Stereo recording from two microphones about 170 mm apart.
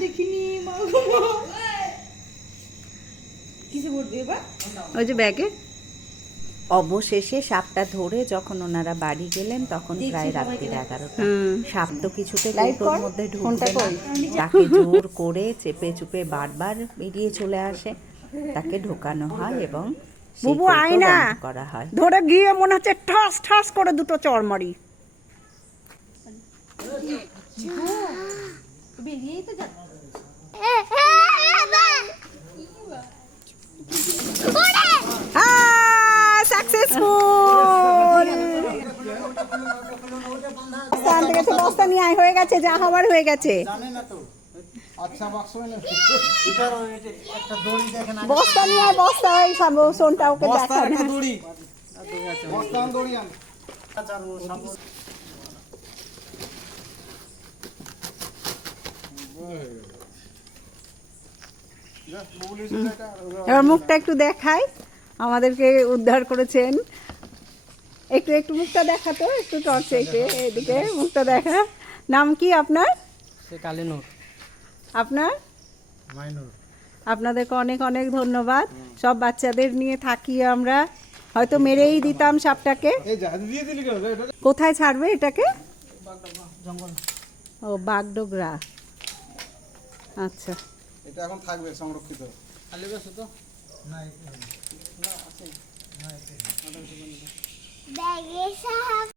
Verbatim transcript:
দেখিনি মা কিসে বলবে এবার ওই যে ব্যাগে। অবশেষে সাপটা ধরে যখন ওনারা বাড়ি গেলেন তখন প্রায় রাত্রি এগারোটা। সাপ তো কিছুতে কৌটোর মধ্যে ঢুকবে না, তাকে জোর করে চেপে চুপে বারবার বেরিয়ে চলে আসে, তাকে ঢোকানো হয় এবং বুবু আয়না করা হয়। ধরে গিয়ে মনে হচ্ছে ঠাস ঠাস করে দুটো চড় মারি। বেরিয়েই তো যাচ্ছে সাকসেসফুল। স্থান থেকে তো বস্তা নিয়ে আয় হয়ে গেছে, যা হবার হয়ে গেছে। বস্তা নিয়ে আয়, বস্তা ওই সোনটা ওকে দেখা এবার মুখটা একটু দেখাই, আমাদেরকে উদ্ধার করেছেন। একটু একটু মুখটা দেখাতো, একটু টর্চে এদিকে মুখটা দেখা। নাম কি আপনার? কালিনুর। আপনার? মাইনুর। আপনাদেরকে অনেক অনেক ধন্যবাদ। সব বাচ্চাদের নিয়ে থাকি আমরা, হয়তো মেরেই দিতাম সাপটাকে। কোথায় ছাড়বে এটাকে? ও বাগডোগরা, আচ্ছা। এটা এখন থাকবে সংরক্ষিত। খালি বসে তো না, না আছে না, আছে ব্যাগে সাপ।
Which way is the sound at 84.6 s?
20° left (ahead or behind).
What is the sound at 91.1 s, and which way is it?
Speech, 35° left (ahead or behind).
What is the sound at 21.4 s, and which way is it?
Speech, 15° right (ahead or behind).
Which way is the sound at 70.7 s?
5° left (ahead or behind).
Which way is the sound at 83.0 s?
45° left (ahead or behind).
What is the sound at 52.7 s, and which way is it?
Speech, 40° left (ahead or behind).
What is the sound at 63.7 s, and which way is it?
Speech, centre (ahead or behind).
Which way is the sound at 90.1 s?
20° left (ahead or behind).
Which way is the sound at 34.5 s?
10° right (ahead or behind).